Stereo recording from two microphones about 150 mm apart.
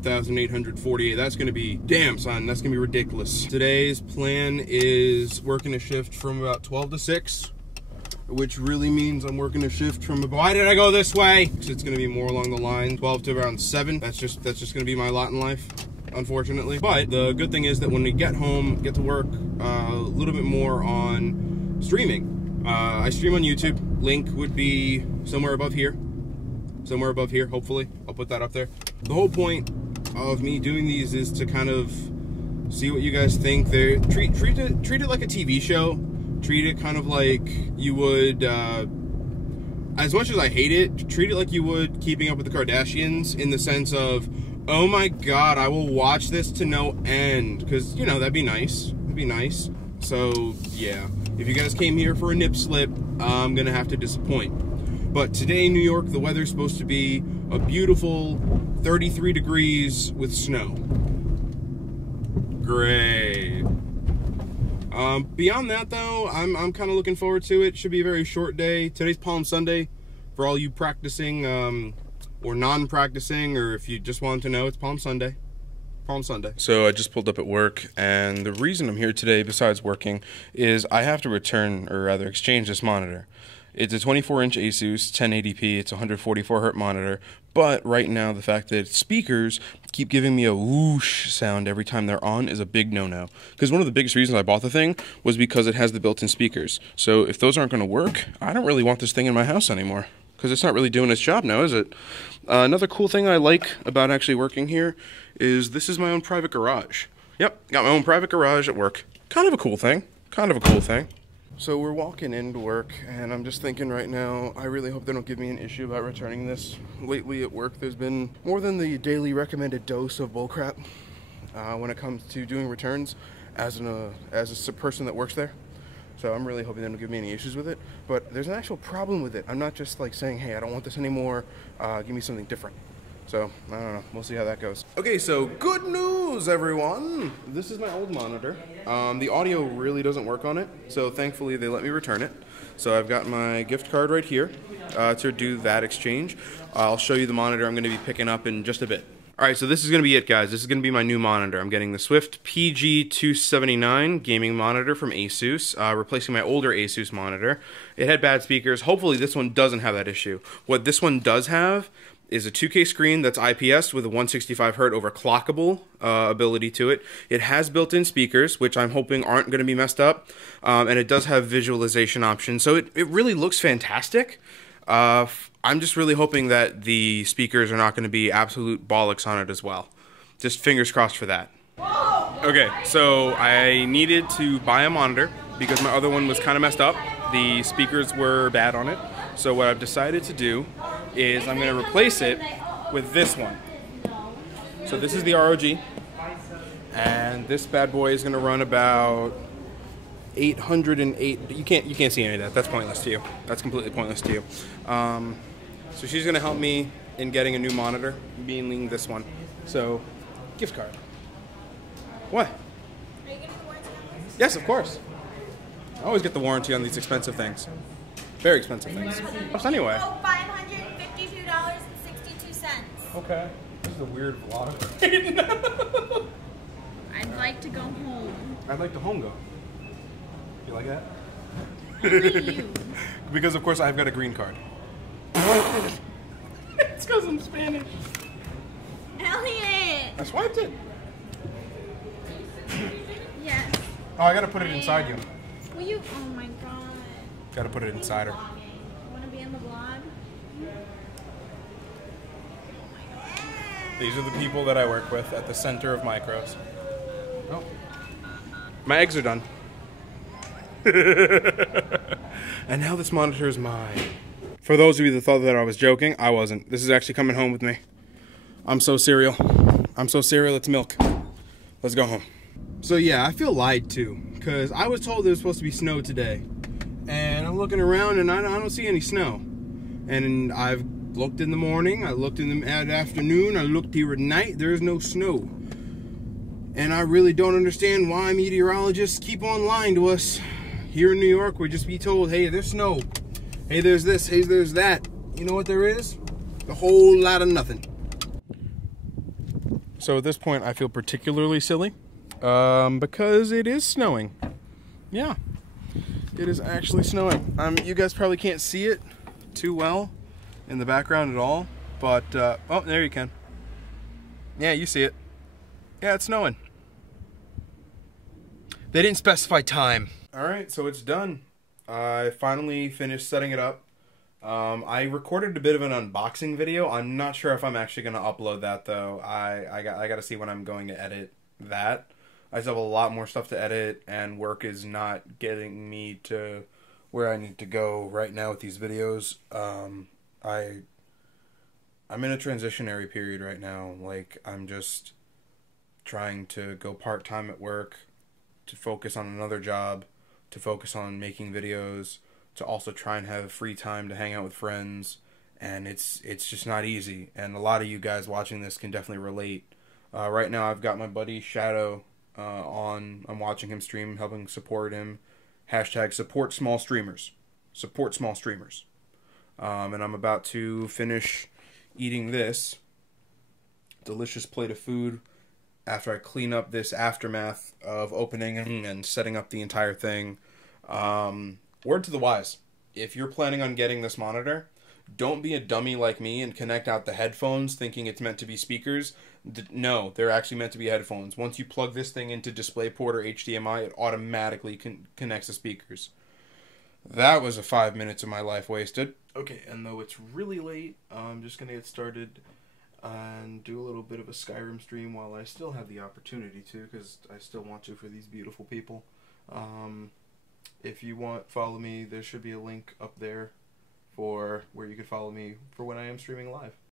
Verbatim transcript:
thousand eight hundred forty-eight. That's gonna be, damn son, that's gonna be ridiculous. Today's plan is working a shift from about twelve to six, which really means I'm working a shift from, why did I go this way? It's gonna be more along the line, twelve to around seven. That's just, that's just gonna be my lot in life, unfortunately. But the good thing is that when we get home, get to work uh, a little bit more on streaming. Uh, I stream on YouTube. Link would be somewhere above here. Somewhere above here, hopefully. I'll put that up there. The whole point of me doing these is to kind of see what you guys think. They're, treat, treat, it, treat it like a T V show. Treat it kind of like you would, uh, as much as I hate it, treat it like you would Keeping Up with the Kardashians, in the sense of, oh my god, I will watch this to no end. Because, you know, that'd be nice. That'd be nice. So, yeah. If you guys came here for a nip slip, I'm going to have to disappoint. But today in New York, the weather's supposed to be a beautiful thirty-three degrees with snow. Great. Um, beyond that, though, I'm, I'm kind of looking forward to it. Should be a very short day. Today's Palm Sunday. For all you practicing um, or non-practicing, or if you just want to know, it's Palm Sunday. Palm Sunday. So I just pulled up at work, and the reason I'm here today, besides working, is I have to return, or rather exchange this monitor. It's a twenty-four inch Asus ten eighty p, it's a one forty-four hertz monitor, but right now the fact that speakers keep giving me a whoosh sound every time they're on is a big no-no. Because one of the biggest reasons I bought the thing was because it has the built-in speakers. So if those aren't going to work, I don't really want this thing in my house anymore. Because it's not really doing its job now, is it? Uh, another cool thing I like about actually working here is this is my own private garage. Yep, got my own private garage at work. Kind of a cool thing. Kind of a cool thing. So we're walking into work, and I'm just thinking right now, I really hope they don't give me an issue about returning this. Lately at work, there's been more than the daily recommended dose of bullcrap uh, when it comes to doing returns as, an, uh, as a person that works there. So I'm really hoping they don't give me any issues with it. But there's an actual problem with it. I'm not just like saying, hey, I don't want this anymore, uh, give me something different. So, I don't know. We'll see how that goes. Okay, so good news, everyone! This is my old monitor. Um, the audio really doesn't work on it, so thankfully they let me return it. So I've got my gift card right here uh, to do that exchange. I'll show you the monitor I'm going to be picking up in just a bit. Alright, so this is going to be it, guys. This is going to be my new monitor. I'm getting the Swift P G two seventy-nine gaming monitor from Asus, uh, replacing my older Asus monitor. It had bad speakers. Hopefully this one doesn't have that issue. What this one does have is a two K screen that's I P S with a one sixty-five hertz overclockable uh, ability to it. It has built-in speakers, which I'm hoping aren't going to be messed up, um, and it does have visualization options, so it, it really looks fantastic. Uh, I'm just really hoping that the speakers are not going to be absolute bollocks on it as well. Just fingers crossed for that. Okay, so I needed to buy a monitor because my other one was kind of messed up. The speakers were bad on it. So what I've decided to do is I'm going to replace it with this one. So this is the R O G, and this bad boy is going to run about eight hundred eight. You can't you can't see any of that. That's pointless to you. That's completely pointless to you. Um, so she's going to help me in getting a new monitor, meaning this one. So gift card. What? Are you getting the warranty on this? Yes, of course. I always get the warranty on these expensive things. Very expensive things. Anyway. Oh, five hundred fifty-two dollars and sixty-two cents. Okay. This is a weird vlog. I'd like to go home. I'd like to home go. You like that? Only you. Because of course I've got a green card. It's because I'm Spanish. Elliot! I swiped it. Yes. Oh, I gotta put it inside you. Will you? Oh my god. Gotta put it inside her. You wanna be in the vlog? These are the people that I work with at the center of Micros. Oh. My eggs are done. And now this monitor is mine. For those of you that thought that I was joking, I wasn't. This is actually coming home with me. I'm so cereal. I'm so cereal, it's milk. Let's go home. So yeah, I feel lied to, because I was told there was supposed to be snow today. And I'm looking around and I don't see any snow. And I've looked in the morning, I looked in the afternoon, I looked here at night, there is no snow. And I really don't understand why meteorologists keep on lying to us. Here in New York, we just be told, hey, there's snow. Hey, there's this, hey, there's that. You know what there is? A whole lot of nothing. So at this point, I feel particularly silly um, because it is snowing. Yeah, it is actually snowing. Um, you guys probably can't see it too well in the background at all, but, uh, oh, there you can. Yeah, you see it. Yeah, it's snowing. They didn't specify time. All right, so it's done. I finally finished setting it up. Um, I recorded a bit of an unboxing video. I'm not sure if I'm actually going to upload that though. I I got I got to see when I'm going to edit that. I still have a lot more stuff to edit, and work is not getting me to where I need to go right now with these videos. Um, I I'm in a transitionary period right now. Like, I'm just trying to go part-time at work, to focus on another job, to focus on making videos, to also try and have free time to hang out with friends, and it's it's just not easy. And a lot of you guys watching this can definitely relate. Uh, right now I've got my buddy Shadow uh, on. I'm watching him stream, helping support him. Hashtag support small streamers. Support small streamers. Um, and I'm about to finish eating this delicious plate of food after I clean up this aftermath of opening and setting up the entire thing. Um, word to the wise, if you're planning on getting this monitor, don't be a dummy like me and connect out the headphones thinking it's meant to be speakers. No, they're actually meant to be headphones. Once you plug this thing into DisplayPort or H D M I, it automatically con connects to speakers. That was a five minutes of my life wasted. Okay, and though it's really late, I'm just going to get started and do a little bit of a Skyrim stream while I still have the opportunity to, because I still want to for these beautiful people. Um, if you want, follow me. There should be a link up there for where you can follow me for when I am streaming live.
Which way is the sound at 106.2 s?
25° right (ahead or behind).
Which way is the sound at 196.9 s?
25° right (ahead or behind).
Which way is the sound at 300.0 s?
15° right (ahead or behind).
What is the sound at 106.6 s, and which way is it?
Speech, 15° right (ahead or behind).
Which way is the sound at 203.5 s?
5° right (ahead or behind).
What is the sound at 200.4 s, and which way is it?
Speech, 35° right (ahead or behind).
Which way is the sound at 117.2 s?
20° right (ahead or behind).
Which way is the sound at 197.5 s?
15° right (ahead or behind).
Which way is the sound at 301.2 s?
10° right (ahead or behind).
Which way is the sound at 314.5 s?
15° right (ahead or behind).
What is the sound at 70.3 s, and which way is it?
Speech, 10° right (ahead or behind).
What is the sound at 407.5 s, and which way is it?
Speech, 25° right (ahead or behind).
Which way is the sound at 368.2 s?
15° right (ahead or behind).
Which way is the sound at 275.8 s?
5° left (ahead or behind).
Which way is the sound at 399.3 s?
45° right (ahead or behind).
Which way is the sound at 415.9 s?
20° right (ahead or behind).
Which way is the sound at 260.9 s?
10° right (ahead or behind).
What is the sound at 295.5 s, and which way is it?
Speech, 10° left (ahead or behind).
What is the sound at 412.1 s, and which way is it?
Speech, 40° right (ahead or behind).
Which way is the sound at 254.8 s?
30° right (ahead or behind).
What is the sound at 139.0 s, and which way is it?
Speech, 35° right (ahead or behind).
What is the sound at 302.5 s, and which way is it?
Speech, 85° right.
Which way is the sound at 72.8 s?
20° right (ahead or behind).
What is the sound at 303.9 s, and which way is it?
Speech, 10° right (ahead or behind).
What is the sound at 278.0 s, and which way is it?
Speech, 10° right (ahead or behind).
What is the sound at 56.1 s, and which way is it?
Speech, 10° right (ahead or behind).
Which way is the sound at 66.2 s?
10° right (ahead or behind).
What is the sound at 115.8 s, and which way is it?
A man's voice, 15° right (ahead or behind).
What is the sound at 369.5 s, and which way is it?
Speech, 20° right (ahead or behind).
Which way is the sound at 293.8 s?
Centre (ahead or behind).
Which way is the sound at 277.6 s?
10° left (ahead or behind).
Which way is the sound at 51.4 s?
10° right (ahead or behind).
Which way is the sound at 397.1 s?
15° right (ahead or behind).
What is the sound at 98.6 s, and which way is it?
Speech, 10° right (ahead or behind).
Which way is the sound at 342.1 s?
15° right (ahead or behind).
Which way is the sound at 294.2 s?
20° right (ahead or behind).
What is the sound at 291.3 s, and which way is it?
Speech, 5° right (ahead or behind).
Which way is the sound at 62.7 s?
15° right (ahead or behind).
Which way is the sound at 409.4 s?
40° right (ahead or behind).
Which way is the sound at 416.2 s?
40° right (ahead or behind).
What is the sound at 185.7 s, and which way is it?
A man's voice, 20° right (ahead or behind).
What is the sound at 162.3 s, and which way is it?
Speech, 10° right (ahead or behind).